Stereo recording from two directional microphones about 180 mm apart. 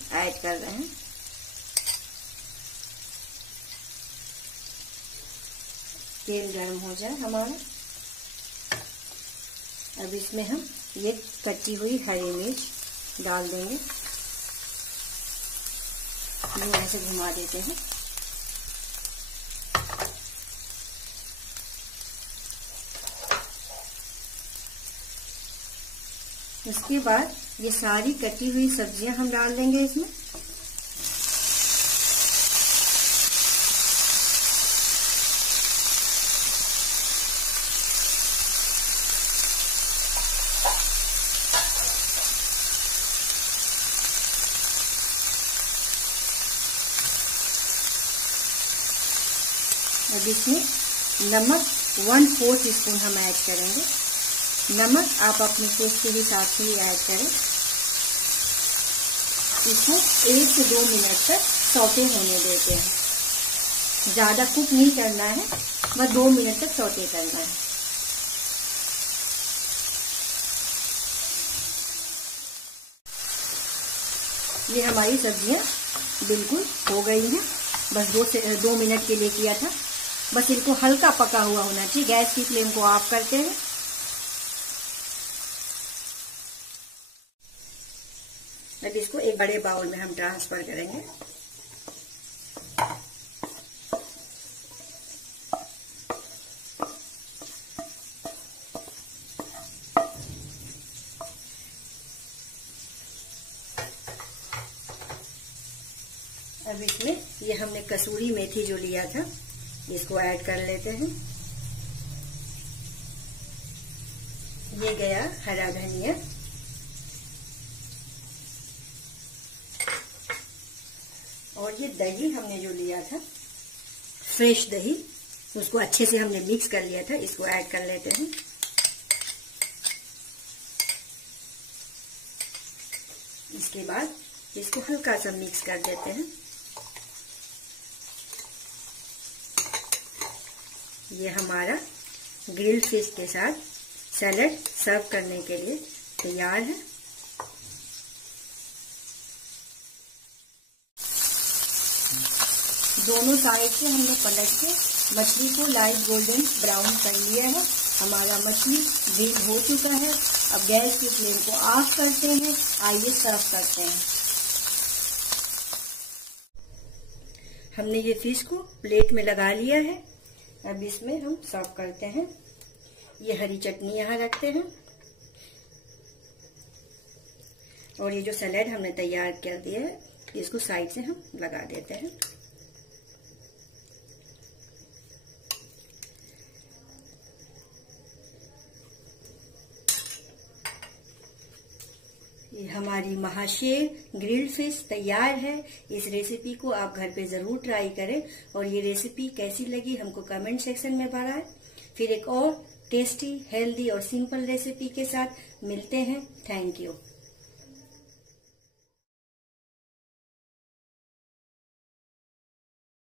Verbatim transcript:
Add कर रहे हैं। तेल गर्म हो जाए हमारा। अब इसमें हम ये कटी हुई हरी मिर्च डाल देंगे। ये ऐसे घुमा देते हैं। उसके बाद ये सारी कटी हुई सब्जियां हम डाल देंगे इसमें। अब इसमें नमक वन फोर्थ स्पून हम ऐड करेंगे। नमक आप अपने टेस्ट के हिसाब से ही ऐड करें। इसको एक से दो मिनट तक सौटे होने देते हैं। ज्यादा कुक नहीं करना है, बस दो मिनट तक सौटे करना है। ये हमारी सब्जियां बिल्कुल हो गई हैं। बस दो से दो मिनट के लिए किया था। बस इनको हल्का पका हुआ होना चाहिए। गैस की फ्लेम को ऑफ करते हैं। अब इसको एक बड़े बाउल में हम ट्रांसफर करेंगे। अब इसमें ये हमने कसूरी मेथी जो लिया था इसको ऐड कर लेते हैं। ये गया हरा धनिया। और ये दही हमने जो लिया था फ्रेश दही, उसको अच्छे से हमने मिक्स कर लिया था, इसको ऐड कर लेते हैं। इसके बाद इसको हल्का सा मिक्स कर देते हैं। ये हमारा ग्रिल्ड फिश के साथ सैलेड सर्व करने के लिए तैयार है। दोनों साइड से हमने पलट के मछली को लाइट गोल्डन ब्राउन कर लिया है। हमारा मछली ग्रिल हो चुका है। अब गैस की फ्लेम को ऑफ करते हैं। आइए सर्व करते हैं। हमने ये फिश को प्लेट में लगा लिया है। अब इसमें हम सर्व करते हैं। ये हरी चटनी यहाँ रखते हैं और ये जो सैलेड हमने तैयार कर दिया है इसको साइड से हम लगा देते हैं। ये हमारी महाशेर ग्रिल्ड फिश तैयार है। इस रेसिपी को आप घर पे जरूर ट्राई करें और ये रेसिपी कैसी लगी हमको कमेंट सेक्शन में बताएं। फिर एक और टेस्टी, हेल्दी और सिंपल रेसिपी के साथ मिलते हैं। Thank you.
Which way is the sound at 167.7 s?
60° left (ahead or behind).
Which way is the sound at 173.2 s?
70° left (ahead or behind).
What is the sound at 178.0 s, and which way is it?
A woman's voice, 60° left (ahead or behind).